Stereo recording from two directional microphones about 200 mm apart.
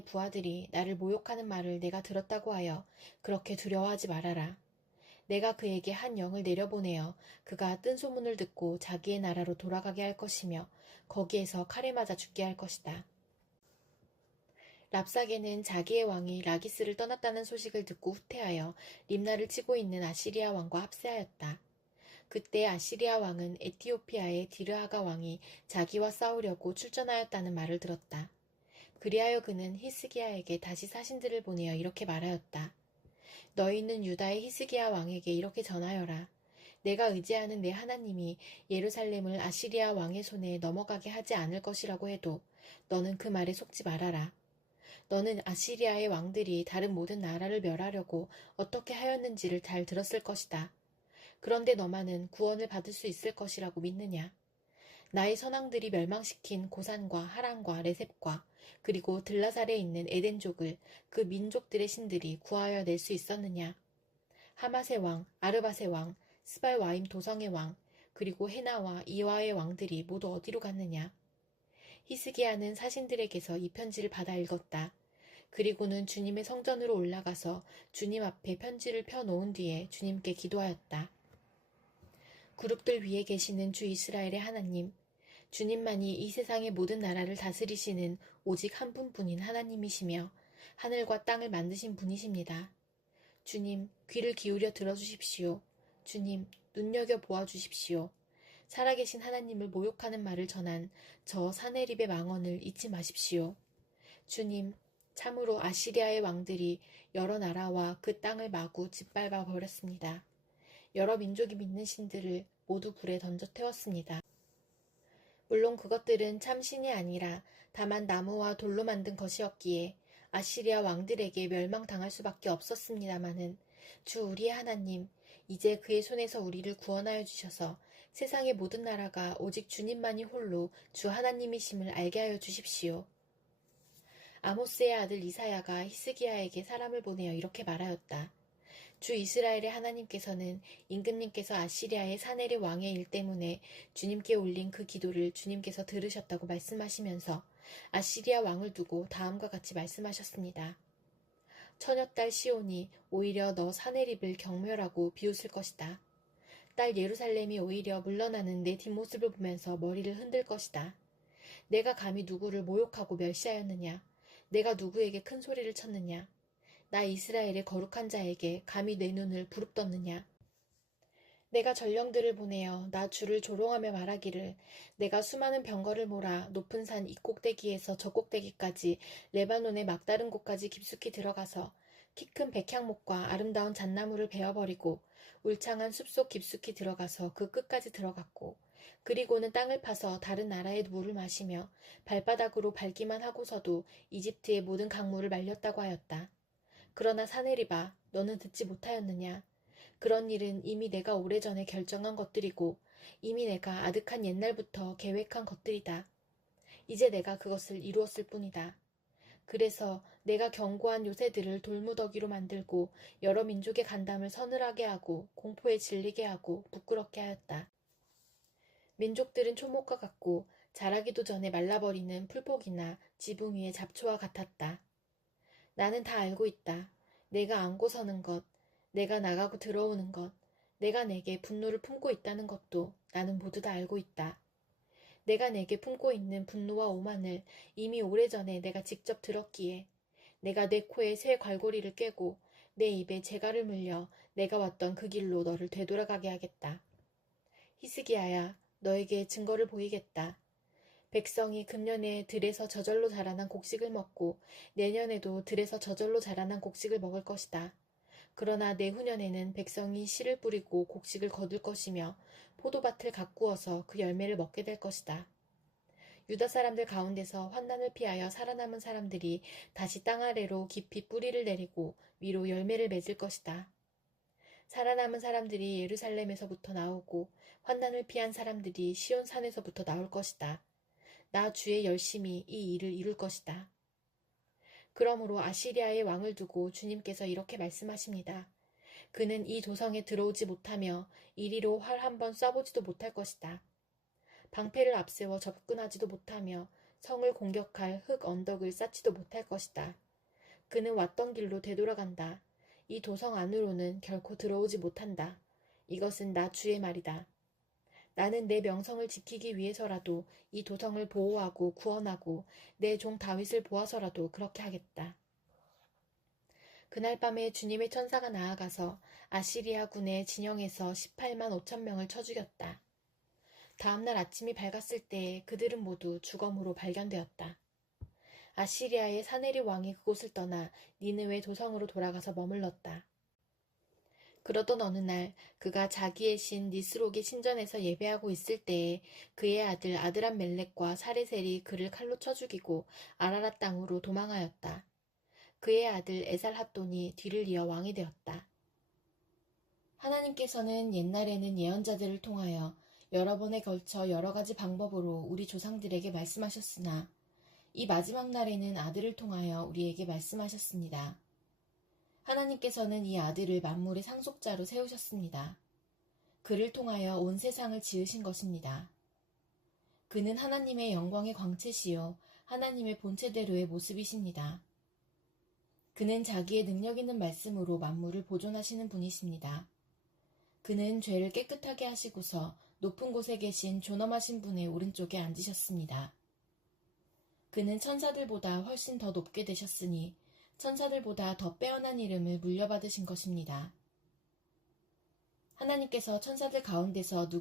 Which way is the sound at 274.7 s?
40° left (ahead or behind).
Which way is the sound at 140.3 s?
40° left (ahead or behind).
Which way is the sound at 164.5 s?
40° left (ahead or behind).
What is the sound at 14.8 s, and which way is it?
A woman's voice, 40° left (ahead or behind).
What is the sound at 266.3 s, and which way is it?
A woman's voice, 40° left (ahead or behind).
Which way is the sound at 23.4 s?
35° left (ahead or behind).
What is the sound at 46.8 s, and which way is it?
Speech, 40° left (ahead or behind).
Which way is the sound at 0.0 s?
35° left (ahead or behind).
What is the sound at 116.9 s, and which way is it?
Speech, 40° left (ahead or behind).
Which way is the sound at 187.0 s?
35° left (ahead or behind).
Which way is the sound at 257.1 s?
40° left (ahead or behind).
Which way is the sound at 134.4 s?
40° left (ahead or behind).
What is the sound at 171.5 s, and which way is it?
Speech, 35° left (ahead or behind).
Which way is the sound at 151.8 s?
40° left (ahead or behind).